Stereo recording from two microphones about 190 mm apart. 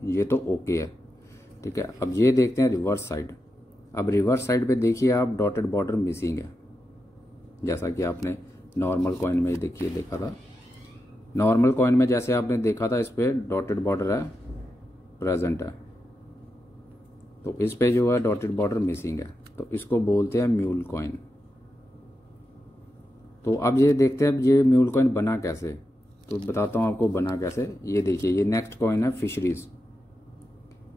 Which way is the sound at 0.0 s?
15° left (ahead or behind).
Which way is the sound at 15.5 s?
15° left (ahead or behind).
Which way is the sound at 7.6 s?
15° left (ahead or behind).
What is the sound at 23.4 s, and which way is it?
Speech, 15° left (ahead or behind).